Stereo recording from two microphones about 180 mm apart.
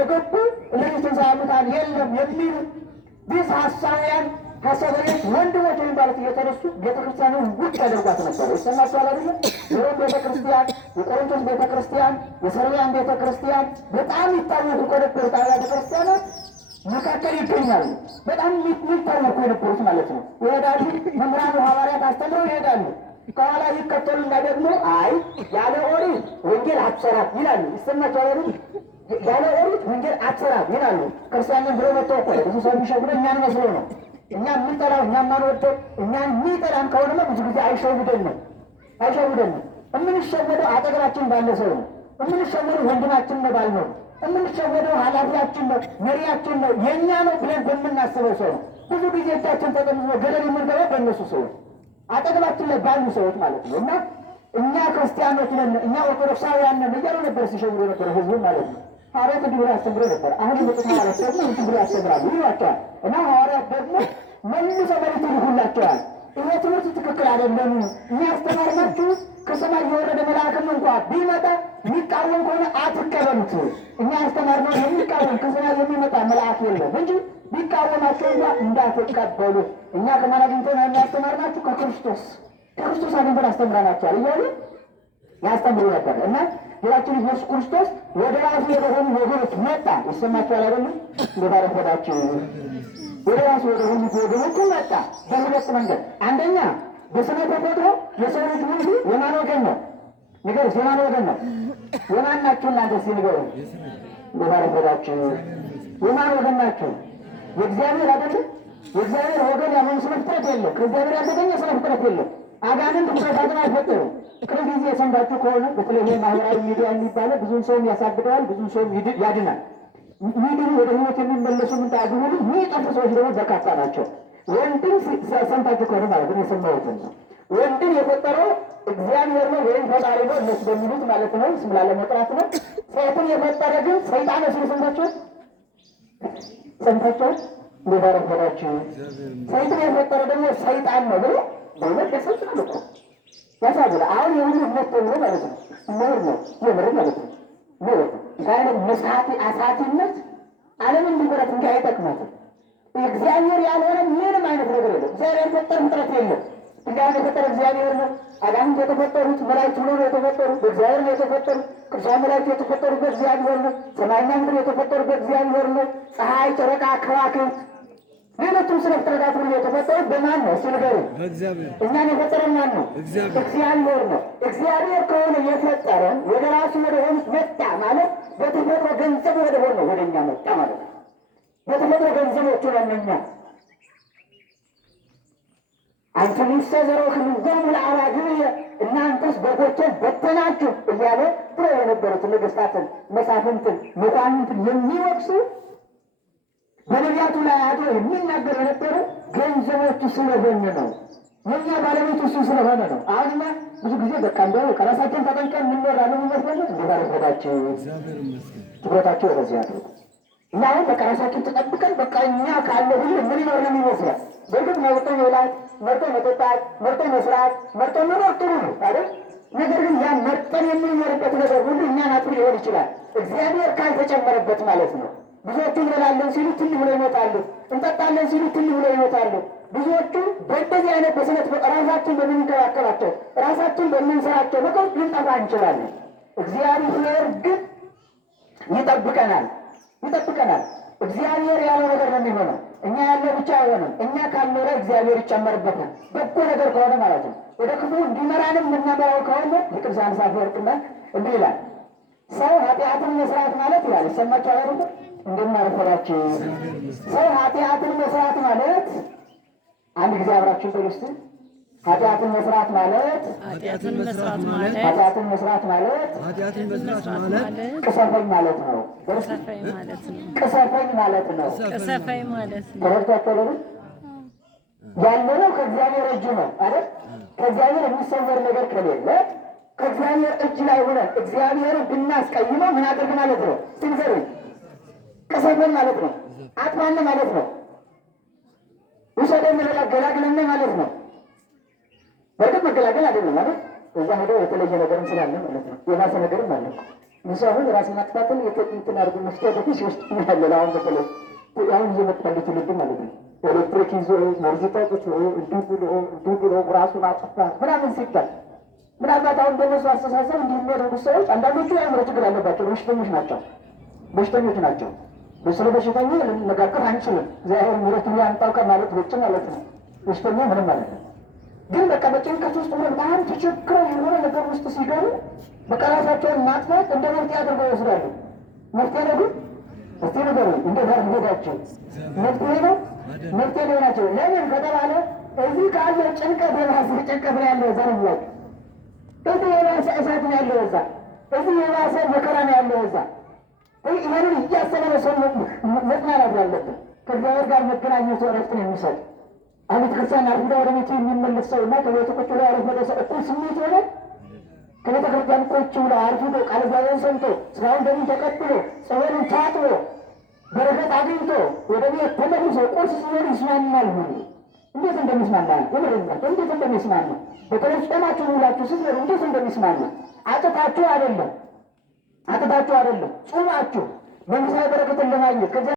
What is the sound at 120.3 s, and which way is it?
Speech, 35° left (ahead or behind).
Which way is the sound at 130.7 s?
30° left (ahead or behind).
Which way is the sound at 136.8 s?
30° left (ahead or behind).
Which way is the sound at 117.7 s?
35° left (ahead or behind).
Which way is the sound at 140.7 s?
30° left (ahead or behind).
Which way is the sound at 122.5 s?
40° left (ahead or behind).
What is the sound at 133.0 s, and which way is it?
A woman's voice, 30° left (ahead or behind).